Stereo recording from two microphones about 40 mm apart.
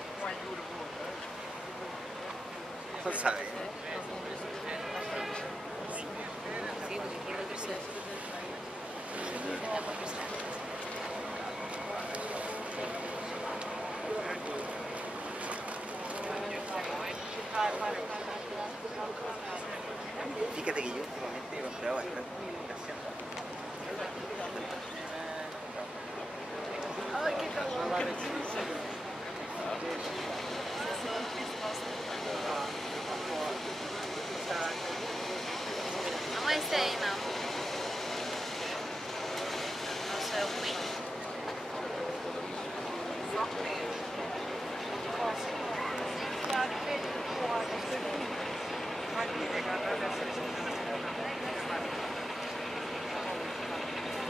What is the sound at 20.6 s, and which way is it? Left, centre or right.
Speech, right.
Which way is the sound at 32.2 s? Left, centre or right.
Centre.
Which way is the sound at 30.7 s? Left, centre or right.
Centre.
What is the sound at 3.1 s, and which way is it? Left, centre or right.
Speech, right.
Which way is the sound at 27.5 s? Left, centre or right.
Centre.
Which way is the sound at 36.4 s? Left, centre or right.
Centre.